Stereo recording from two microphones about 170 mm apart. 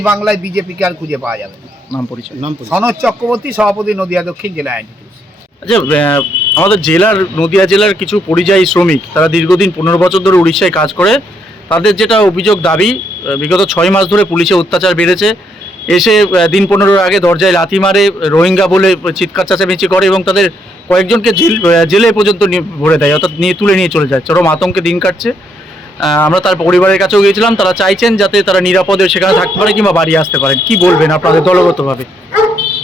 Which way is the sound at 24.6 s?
Centre (ahead or behind).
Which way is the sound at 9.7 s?
15° left (ahead or behind).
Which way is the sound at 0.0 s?
10° right (ahead or behind).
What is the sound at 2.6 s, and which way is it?
A man's voice, 10° right (ahead or behind).